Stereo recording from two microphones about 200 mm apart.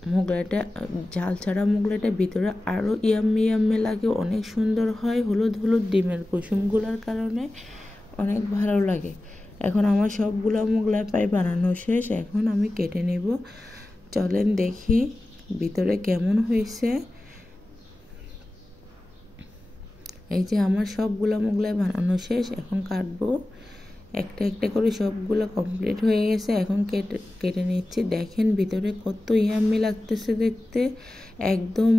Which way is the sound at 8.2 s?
10° left (ahead or behind).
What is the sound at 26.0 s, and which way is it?
Speech, 50° right (ahead or behind).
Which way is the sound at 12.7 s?
50° right (ahead or behind).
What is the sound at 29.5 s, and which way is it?
Speech, centre (ahead or behind).